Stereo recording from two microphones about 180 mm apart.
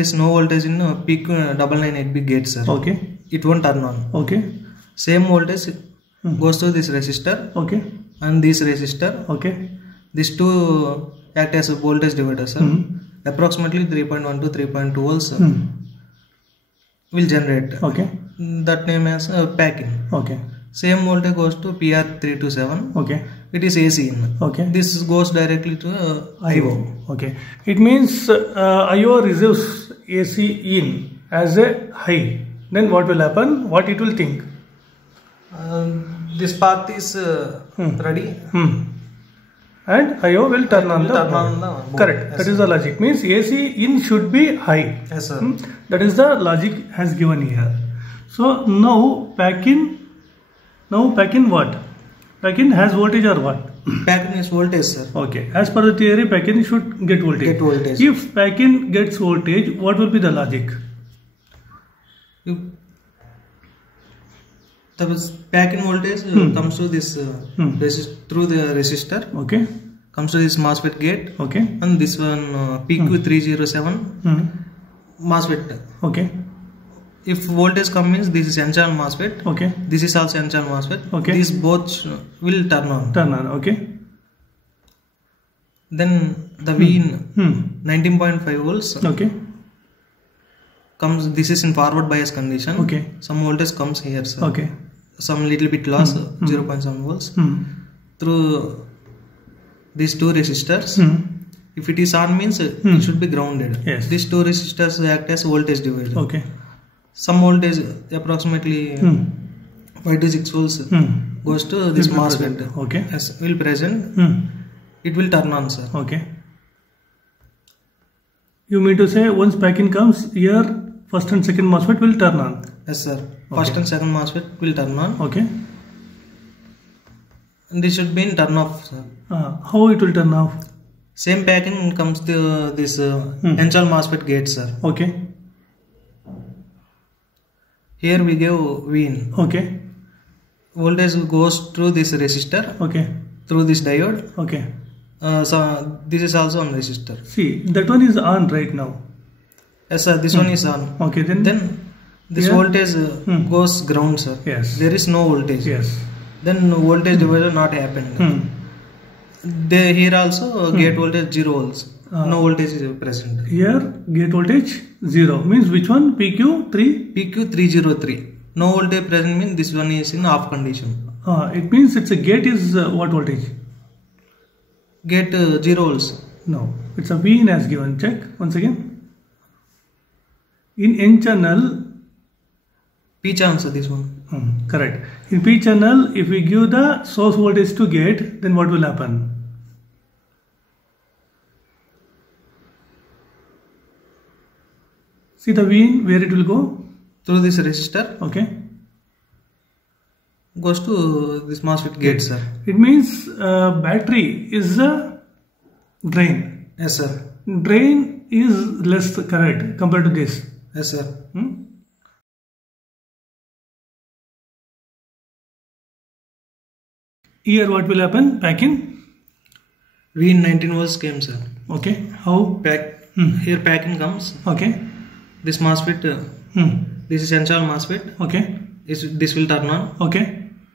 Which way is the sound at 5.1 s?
65° left (ahead or behind).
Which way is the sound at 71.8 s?
60° left (ahead or behind).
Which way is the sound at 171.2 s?
10° right (ahead or behind).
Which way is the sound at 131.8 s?
55° left (ahead or behind).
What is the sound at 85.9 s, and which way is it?
A man's voice, 55° left (ahead or behind).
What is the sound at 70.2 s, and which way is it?
A man's voice, 70° left (ahead or behind).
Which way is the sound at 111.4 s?
65° left (ahead or behind).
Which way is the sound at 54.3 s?
55° left (ahead or behind).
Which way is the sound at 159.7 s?
55° left (ahead or behind).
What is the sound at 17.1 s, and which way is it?
A man's voice, 70° left (ahead or behind).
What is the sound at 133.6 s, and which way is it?
Speech, 45° left (ahead or behind).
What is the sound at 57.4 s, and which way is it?
Speech, 65° left (ahead or behind).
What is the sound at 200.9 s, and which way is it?
Speech, 70° left (ahead or behind).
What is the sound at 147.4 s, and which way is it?
A man's voice, 5° right (ahead or behind).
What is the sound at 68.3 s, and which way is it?
Speech, 55° left (ahead or behind).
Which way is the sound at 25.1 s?
65° left (ahead or behind).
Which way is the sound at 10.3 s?
60° left (ahead or behind).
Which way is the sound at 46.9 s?
5° left (ahead or behind).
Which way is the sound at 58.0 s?
5° right (ahead or behind).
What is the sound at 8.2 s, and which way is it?
A man's voice, 65° left (ahead or behind).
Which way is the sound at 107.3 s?
65° left (ahead or behind).